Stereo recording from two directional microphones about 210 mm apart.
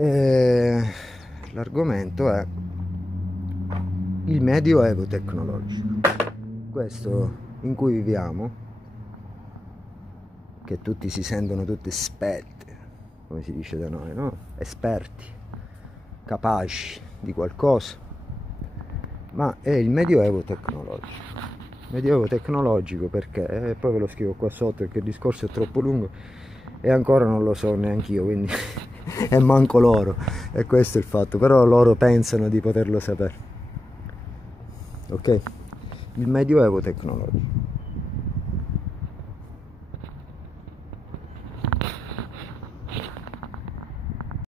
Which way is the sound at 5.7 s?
20° right (ahead or behind).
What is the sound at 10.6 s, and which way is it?
Speech, centre (ahead or behind).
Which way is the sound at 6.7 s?
5° right (ahead or behind).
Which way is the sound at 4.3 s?
Centre (ahead or behind).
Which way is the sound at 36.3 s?
5° right (ahead or behind).